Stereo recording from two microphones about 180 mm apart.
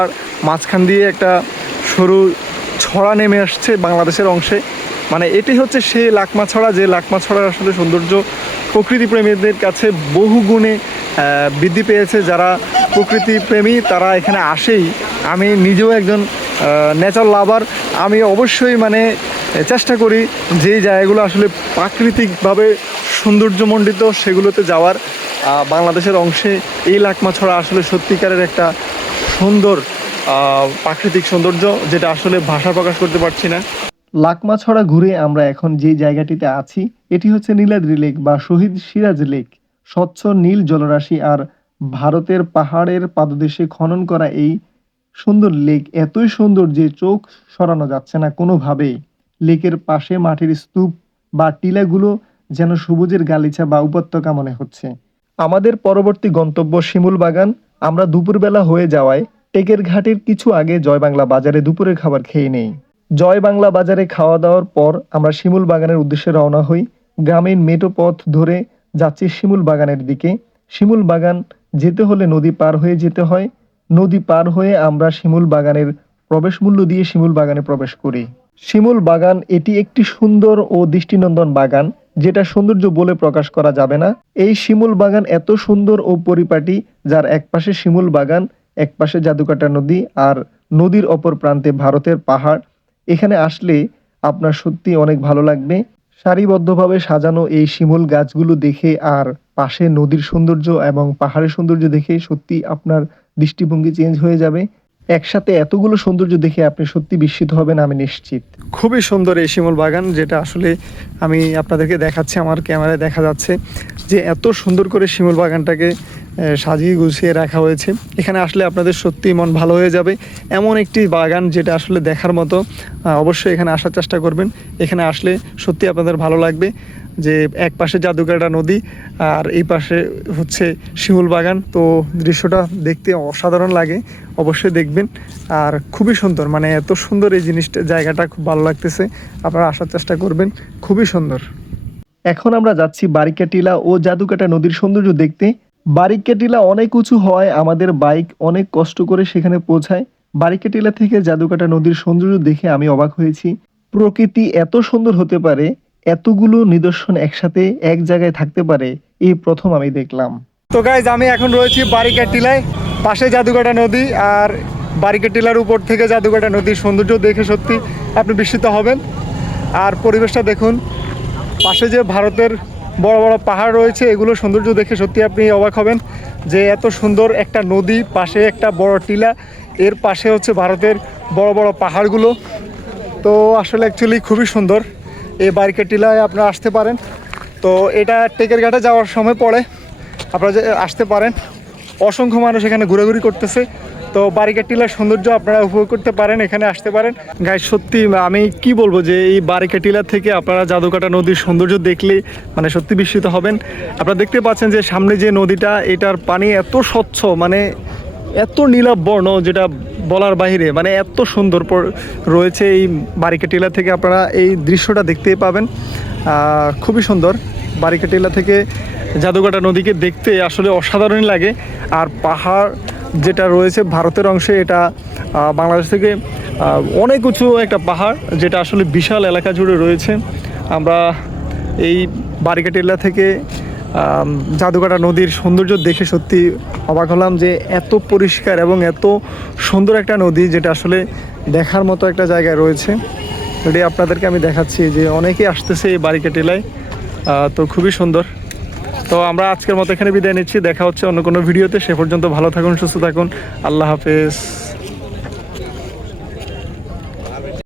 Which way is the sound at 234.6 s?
20° left (ahead or behind).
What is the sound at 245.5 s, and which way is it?
Speech, centre (ahead or behind).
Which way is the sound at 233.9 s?
Centre (ahead or behind).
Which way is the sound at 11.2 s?
10° left (ahead or behind).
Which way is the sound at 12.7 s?
40° left (ahead or behind).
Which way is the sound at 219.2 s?
Centre (ahead or behind).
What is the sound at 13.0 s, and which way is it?
Speech, 20° left (ahead or behind).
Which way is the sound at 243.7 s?
15° left (ahead or behind).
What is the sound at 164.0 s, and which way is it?
Speech, centre (ahead or behind).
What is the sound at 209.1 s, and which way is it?
Speech, 5° right (ahead or behind).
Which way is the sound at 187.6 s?
Centre (ahead or behind).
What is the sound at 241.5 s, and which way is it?
Speech, 25° left (ahead or behind).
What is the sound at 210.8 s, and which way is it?
Speech, 10° left (ahead or behind).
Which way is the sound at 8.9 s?
5° left (ahead or behind).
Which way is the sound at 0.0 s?
5° left (ahead or behind).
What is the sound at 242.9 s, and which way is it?
Vehicle, 50° left (ahead or behind).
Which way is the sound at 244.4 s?
25° left (ahead or behind).